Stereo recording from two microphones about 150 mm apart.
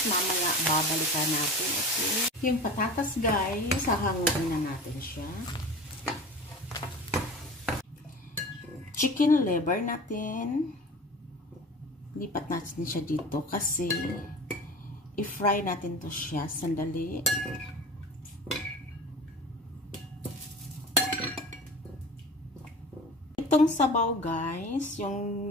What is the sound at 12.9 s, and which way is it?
A woman's voice, 70° left (ahead or behind).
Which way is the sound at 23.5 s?
55° left (ahead or behind).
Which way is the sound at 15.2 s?
65° left (ahead or behind).